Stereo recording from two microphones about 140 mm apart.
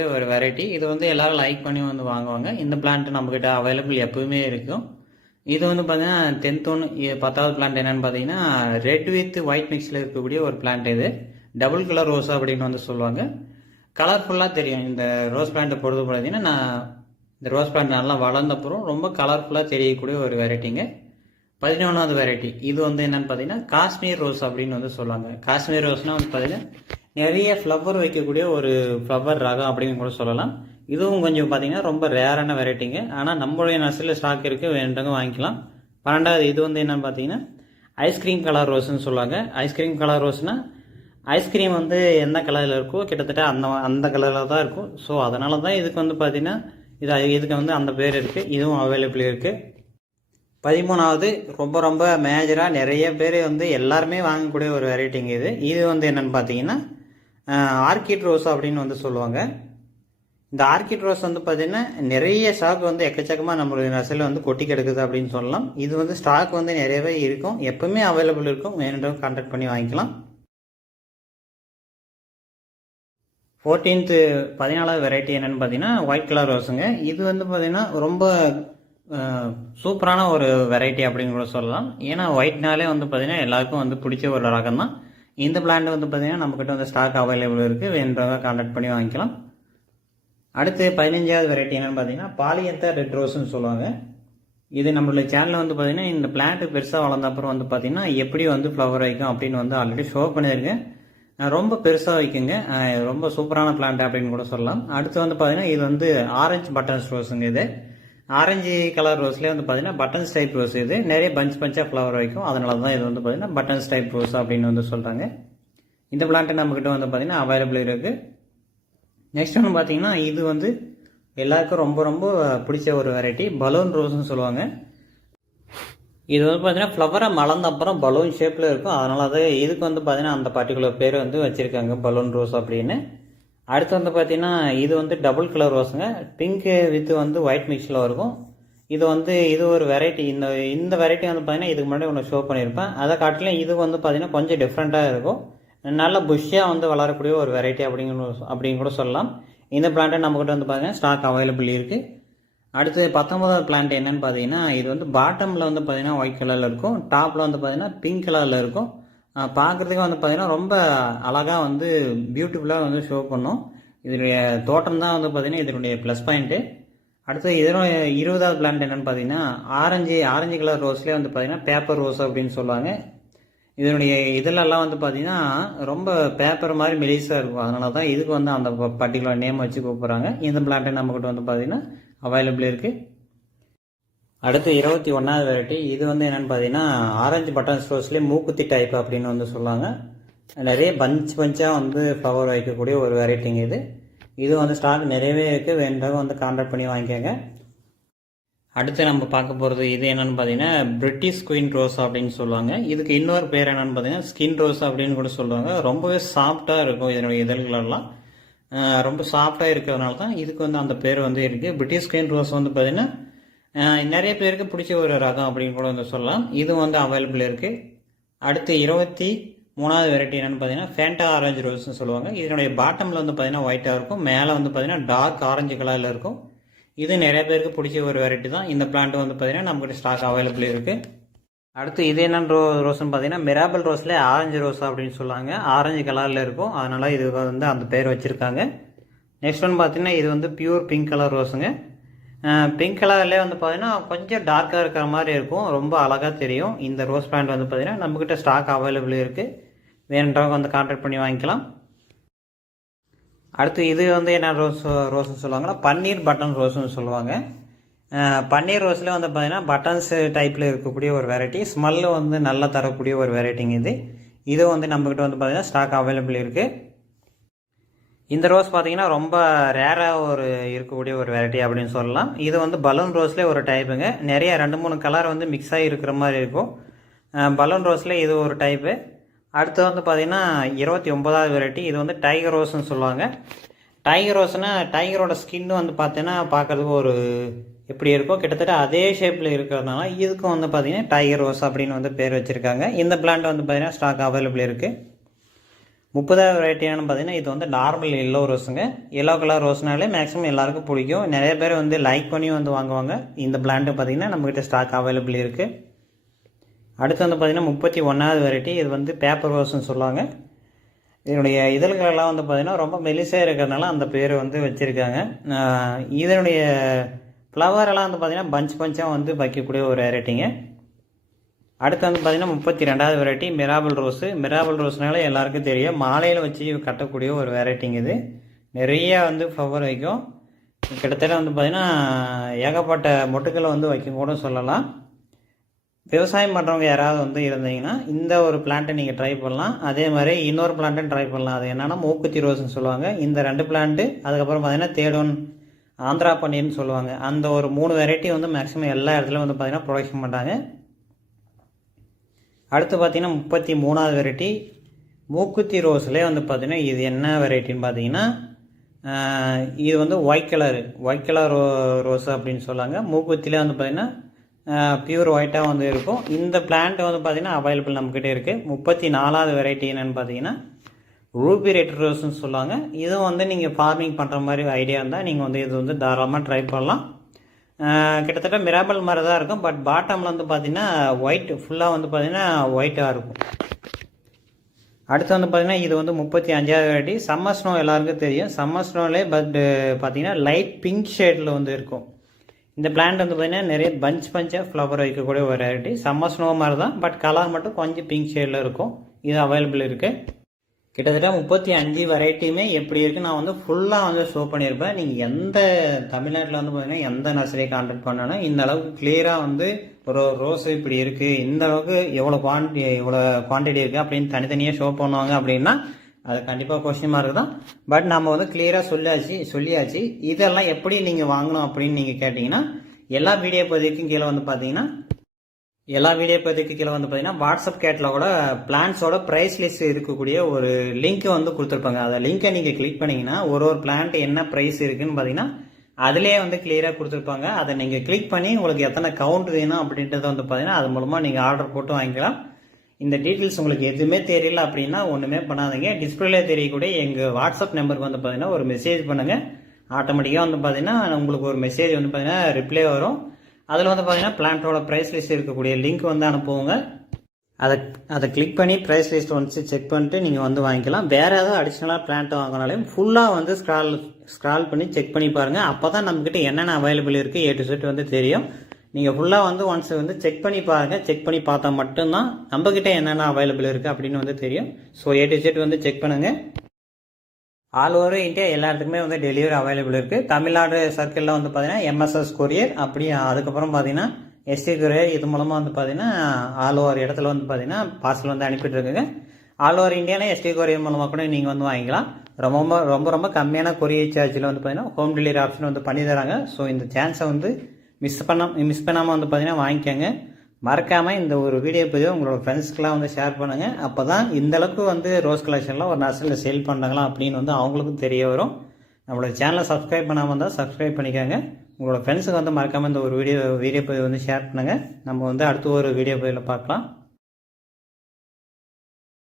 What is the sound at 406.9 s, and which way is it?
Speech, 20° left (ahead or behind).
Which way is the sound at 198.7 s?
45° left (ahead or behind).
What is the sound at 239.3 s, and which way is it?
Speech, 10° left (ahead or behind).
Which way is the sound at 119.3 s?
25° left (ahead or behind).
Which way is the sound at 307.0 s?
5° left (ahead or behind).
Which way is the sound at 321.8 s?
15° left (ahead or behind).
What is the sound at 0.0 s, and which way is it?
Speech, 30° left (ahead or behind).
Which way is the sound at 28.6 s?
15° left (ahead or behind).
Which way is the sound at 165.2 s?
20° left (ahead or behind).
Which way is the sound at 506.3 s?
35° left (ahead or behind).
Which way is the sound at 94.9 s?
25° left (ahead or behind).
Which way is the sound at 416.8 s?
15° left (ahead or behind).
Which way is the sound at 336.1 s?
10° left (ahead or behind).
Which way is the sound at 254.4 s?
15° left (ahead or behind).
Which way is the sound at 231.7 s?
25° left (ahead or behind).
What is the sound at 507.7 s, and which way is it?
A man's voice, 10° left (ahead or behind).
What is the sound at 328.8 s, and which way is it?
A man's voice, 5° left (ahead or behind).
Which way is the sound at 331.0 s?
Centre (ahead or behind).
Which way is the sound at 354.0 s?
10° left (ahead or behind).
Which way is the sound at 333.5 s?
20° left (ahead or behind).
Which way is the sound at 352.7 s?
15° left (ahead or behind).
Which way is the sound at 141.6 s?
10° left (ahead or behind).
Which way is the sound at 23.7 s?
25° left (ahead or behind).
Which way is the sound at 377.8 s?
10° left (ahead or behind).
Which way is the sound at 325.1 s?
15° left (ahead or behind).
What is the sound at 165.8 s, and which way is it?
Speech, 30° left (ahead or behind).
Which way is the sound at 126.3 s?
Centre (ahead or behind).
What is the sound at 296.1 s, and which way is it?
Speech, 10° left (ahead or behind).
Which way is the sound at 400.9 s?
30° left (ahead or behind).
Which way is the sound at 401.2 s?
35° left (ahead or behind).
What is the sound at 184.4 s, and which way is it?
Speech, 40° left (ahead or behind).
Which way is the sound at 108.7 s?
20° left (ahead or behind).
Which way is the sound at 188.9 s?
25° left (ahead or behind).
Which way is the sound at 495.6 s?
15° left (ahead or behind).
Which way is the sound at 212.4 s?
35° left (ahead or behind).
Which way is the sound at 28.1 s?
25° left (ahead or behind).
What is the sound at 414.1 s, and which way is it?
A man's voice, 10° left (ahead or behind).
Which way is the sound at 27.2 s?
30° left (ahead or behind).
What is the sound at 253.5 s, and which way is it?
Speech, 15° left (ahead or behind).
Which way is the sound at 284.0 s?
5° right (ahead or behind).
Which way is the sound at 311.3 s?
15° left (ahead or behind).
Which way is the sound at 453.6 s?
5° left (ahead or behind).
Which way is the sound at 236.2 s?
10° left (ahead or behind).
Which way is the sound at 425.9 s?
25° left (ahead or behind).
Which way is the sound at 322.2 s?
Centre (ahead or behind).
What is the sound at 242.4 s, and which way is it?
A man's voice, centre (ahead or behind).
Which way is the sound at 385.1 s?
15° left (ahead or behind).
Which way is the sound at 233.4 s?
15° left (ahead or behind).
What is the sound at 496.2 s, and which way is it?
Speech, 5° left (ahead or behind).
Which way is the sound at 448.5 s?
15° left (ahead or behind).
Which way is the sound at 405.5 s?
40° left (ahead or behind).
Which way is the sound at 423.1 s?
15° left (ahead or behind).